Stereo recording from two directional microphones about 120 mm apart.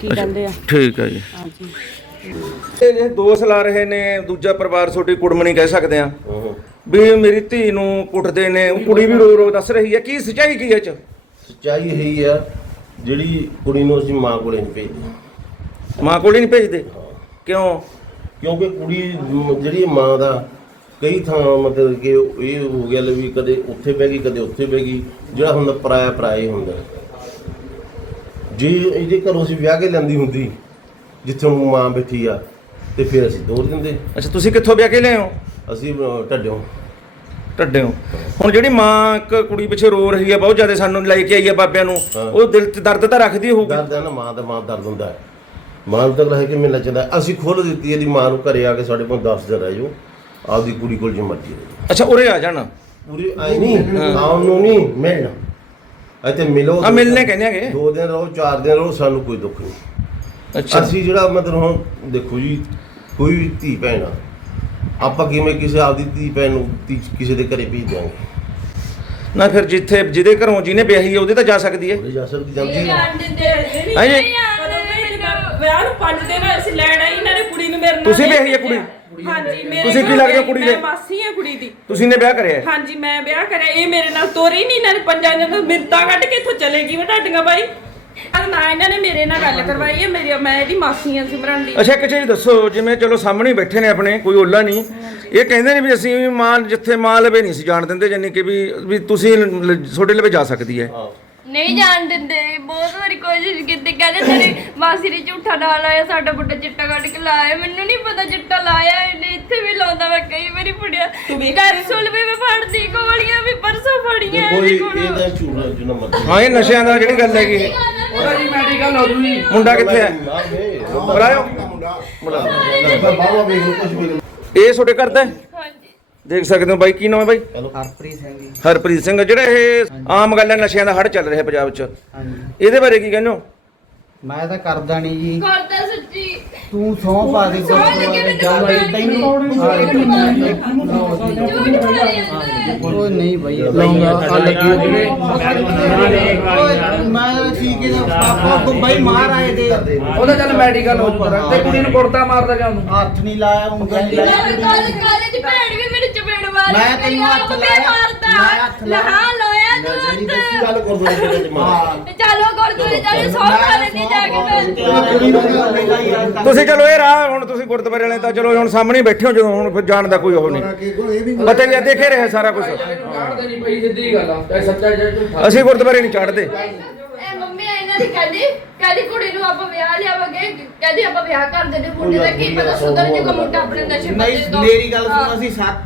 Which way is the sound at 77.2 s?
45° right (ahead or behind).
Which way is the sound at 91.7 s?
10° left (ahead or behind).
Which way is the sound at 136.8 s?
25° right (ahead or behind).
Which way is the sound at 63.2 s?
30° right (ahead or behind).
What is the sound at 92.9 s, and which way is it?
A man's voice, centre (ahead or behind).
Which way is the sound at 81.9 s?
15° left (ahead or behind).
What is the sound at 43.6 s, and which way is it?
A man's voice, 35° right (ahead or behind).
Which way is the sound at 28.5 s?
40° right (ahead or behind).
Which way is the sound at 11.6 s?
35° right (ahead or behind).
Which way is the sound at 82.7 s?
40° right (ahead or behind).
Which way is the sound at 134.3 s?
35° right (ahead or behind).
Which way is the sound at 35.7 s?
30° right (ahead or behind).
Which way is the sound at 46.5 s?
40° right (ahead or behind).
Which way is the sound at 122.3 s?
15° left (ahead or behind).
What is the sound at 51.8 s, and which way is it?
A man's voice, 5° left (ahead or behind).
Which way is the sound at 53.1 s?
40° right (ahead or behind).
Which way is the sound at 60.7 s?
30° right (ahead or behind).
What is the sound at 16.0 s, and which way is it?
A man's voice, 10° left (ahead or behind).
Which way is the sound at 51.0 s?
25° right (ahead or behind).